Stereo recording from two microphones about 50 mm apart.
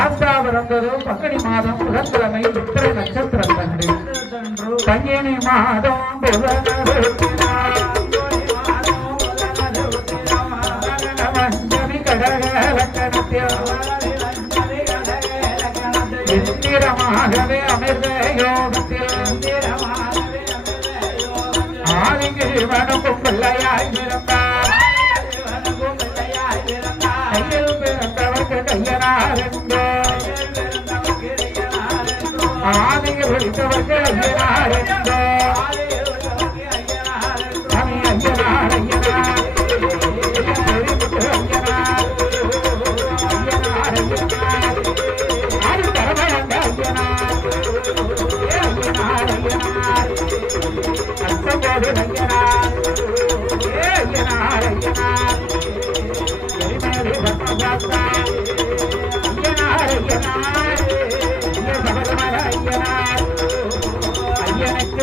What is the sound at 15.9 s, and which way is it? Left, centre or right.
Music, centre.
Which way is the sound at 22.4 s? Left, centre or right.
Right.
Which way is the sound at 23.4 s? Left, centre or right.
Centre.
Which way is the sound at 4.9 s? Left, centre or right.
Centre.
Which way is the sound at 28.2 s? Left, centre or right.
Centre.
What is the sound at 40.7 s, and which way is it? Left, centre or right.
Music, centre.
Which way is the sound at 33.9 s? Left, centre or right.
Right.